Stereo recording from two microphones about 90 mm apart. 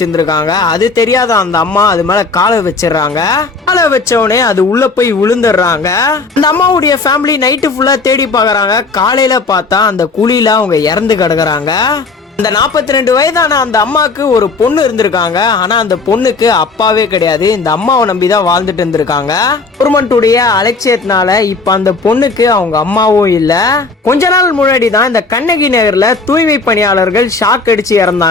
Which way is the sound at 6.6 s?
50° left (ahead or behind).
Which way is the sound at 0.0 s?
45° left (ahead or behind).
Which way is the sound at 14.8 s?
50° left (ahead or behind).